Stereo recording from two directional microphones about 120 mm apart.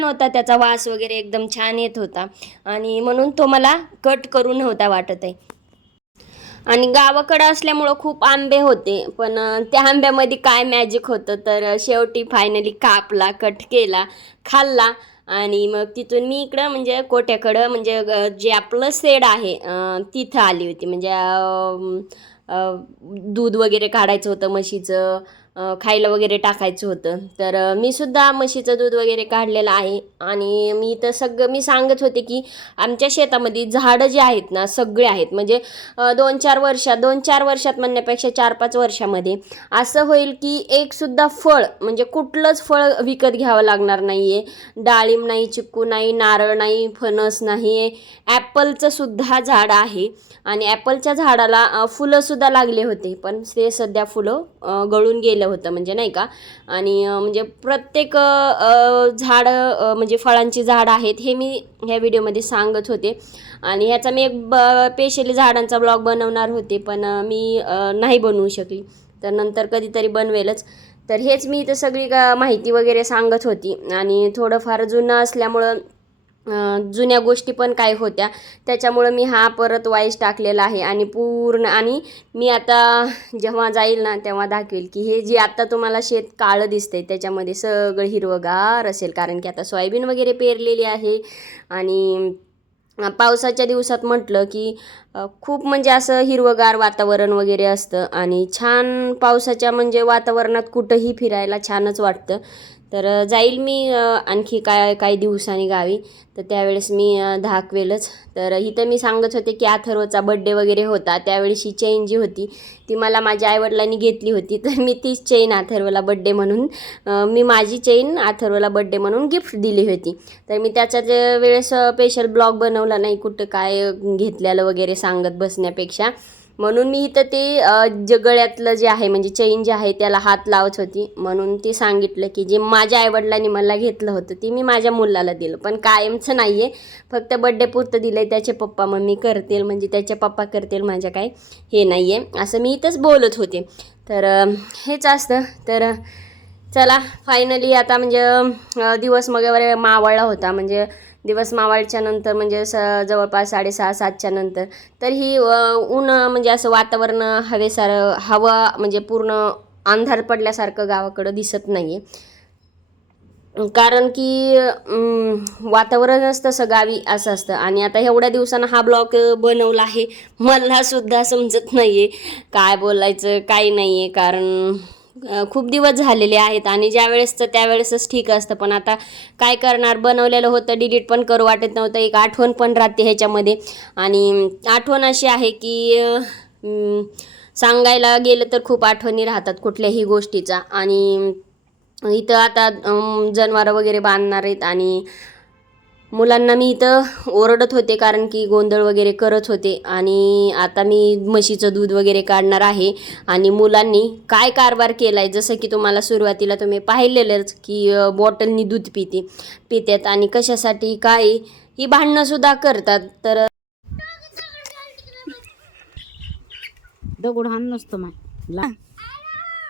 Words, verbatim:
होता, त्याचा वास वगैरे एकदम छान येत होता आणि म्हणून तो मला कट करू नव्हता वाटत आहे. आणि गावाकडं असल्यामुळं खूप आंबे होते, पण त्या आंब्यामध्ये काय मॅजिक होतं तर शेवटी फायनली कापला, कट केला, खाल्ला आणि मग तिथून मी इकडं म्हणजे कोट्याकडं म्हणजे जे आपलं शेड आहे तिथं आली होती. म्हणजे दूध वगैरे काढायचं होतं म्हशीचं, खायला वगैरे टाकायचं होतं. तर मी सुद्धा म्हशीचं दूध वगैरे काढलेलं आहे. आणि मी तर सगळं मी सांगत होते की आमच्या शेतामध्ये झाडं जे आहेत ना सगळे आहेत. म्हणजे दोन चार वर्षात दोन चार वर्षात म्हणण्यापेक्षा चार पाच वर्षामध्ये असं होईल की एकसुद्धा फळ म्हणजे कुठलंच फळ विकत घ्यावं लागणार नाही आहे. डाळिंब नाही, चिक्कू नाही, नारळ नाही, फणस नाही, ॲपलचं सुद्धा झाड आहे. आणि ॲपलच्या झाडाला फुलंसुद्धा लागले होते, पण ते सध्या फुलं गळून गेले होतं म्हणजे नाही का. आणि म्हणजे प्रत्येक झाडं म्हणजे फळांची झाडं आहेत हे मी ह्या व्हिडिओमध्ये सांगत होते. आणि ह्याचा मी एक ब स्पेशली झाडांचा ब्लॉग बनवणार होते, पण मी नाही बनवू शकली, तर नंतर कधीतरी बनवेलच. तर हेच मी इथं सगळी माहिती वगैरे सांगत होती. आणि थोडंफार जुनं असल्यामुळं जुन्या गोष्टी पण काय होत्या त्याच्यामुळं मी हा परत वाईस टाकलेला आहे. आणि पूर्ण आणि मी आता जेव्हा जाईल ना तेव्हा दाखवेल की हे जे आता तुम्हाला शेत काळं दिसतंय त्याच्यामध्ये सगळं हिरवगार असेल, कारण की आता सोयाबीन वगैरे पेरलेली आहे. आणि पावसाच्या दिवसात म्हटलं की खूप म्हणजे असं हिरवगार वातावरण वगैरे असतं आणि छान पावसाच्या म्हणजे वातावरणात कुठंही फिरायला छानच वाटतं. तर जाईल मी आणखी काय काही दिवसांनी गावी, तर त्यावेळेस मी दाखवेलच. तर इथं मी सांगत होते की अथर्वचा बड्डे वगैरे होता, त्यावेळेस ही चेन जी होती ती मला माझ्या आईवडिलांनी घेतली होती. तर मी तीच चेन अथर्वला बड्डे म्हणून मी माझी चेन अथर्वला बड्डे म्हणून गिफ्ट दिली होती. तर मी त्याच्याच वेळेस स्पेशल ब्लॉग बनवला नाही कुठं काय घेतलेलं वगैरे सांगत बसण्यापेक्षा, म्हणून मी इथं ते जे गळ्यातलं जे आहे म्हणजे चेन जे आहे त्याला हात लावत होती. म्हणून ते सांगितलं की जे माझ्या आईवडिलांनी मला घेतलं होतं ते मी माझ्या मुलाला दिलं, पण कायमचं नाही आहे, फक्त बड्डेपुरतं दिलं आहे. त्याचे पप्पा मम्मी करतील म्हणजे त्याचे पप्पा करतील, माझ्या काय हे नाही आहे असं मी इथंच बोलत होते. तर हेच असतं. तर चला फायनली आता म्हणजे दिवस वगैरे मावळला होता, म्हणजे दिवस मावळच्या नंतर म्हणजे स जवळपास साडेसहा सातच्या नंतर तर ही ऊन म्हणजे असं वातावरण हवेसारं हवा म्हणजे पूर्ण अंधार पडल्यासारखं गावाकडं दिसत नाही आहे, कारण की वातावरणच तसं गावी असं असतं. आणि आता एवढ्या दिवसानं हा ब्लॉग बनवला आहे, मलासुद्धा समजत नाही आहे काय बोलायचं काय नाही आहे, कारण खूप दिवस झालेले आहेत. आणि ज्या वेळेसचं त्यावेळेसच ठीक असतं, पण आता काय करणार, बनवलेलं होतं डिलीट पण करू वाटत नव्हतं, एक आठवण पण राहते ह्याच्यामध्ये. आणि आठवण अशी आहे की सांगायला गेलं तर खूप आठवणी राहतात कुठल्याही गोष्टीचा. आणि इथं आता जनावरं वगैरे बांधणार आहेत आणि मुलांना मी इथं ओरडत होते कारण की गोंधळ वगैरे करत होते. आणि आता मी म्हशीचं दूध वगैरे काढणार आहे आणि मुलांनी काय कारभार केला आहे, जसं की तुम्हाला सुरुवातीला तुम्ही पाहिलेलंच की बॉटलनी दूध पिते पितात आणि कशासाठी काय ही भांडणंसुद्धा करतात. तर दगड हाण नसतो मा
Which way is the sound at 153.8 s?
30° right (ahead or behind).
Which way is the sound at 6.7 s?
85° right.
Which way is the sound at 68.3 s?
45° right (ahead or behind).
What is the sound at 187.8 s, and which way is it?
A woman's voice, 50° right (ahead or behind).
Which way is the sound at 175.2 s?
50° right (ahead or behind).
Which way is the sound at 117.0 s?
35° right (ahead or behind).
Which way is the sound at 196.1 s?
25° right (ahead or behind).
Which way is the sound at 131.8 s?
35° right (ahead or behind).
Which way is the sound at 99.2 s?
30° right (ahead or behind).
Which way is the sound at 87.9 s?
30° right (ahead or behind).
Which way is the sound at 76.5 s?
40° right (ahead or behind).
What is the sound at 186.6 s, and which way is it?
A woman's voice, 35° right (ahead or behind).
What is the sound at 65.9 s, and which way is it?
Speech, 45° right (ahead or behind).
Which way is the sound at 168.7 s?
55° right (ahead or behind).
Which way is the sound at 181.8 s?
35° right (ahead or behind).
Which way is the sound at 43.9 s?
35° right (ahead or behind).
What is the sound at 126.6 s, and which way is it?
A woman's voice, 25° right (ahead or behind).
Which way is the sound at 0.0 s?
50° right (ahead or behind).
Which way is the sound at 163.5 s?
40° right (ahead or behind).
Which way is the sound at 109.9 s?
40° right (ahead or behind).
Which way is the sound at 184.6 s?
45° right (ahead or behind).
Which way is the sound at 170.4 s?
60° right (ahead or behind).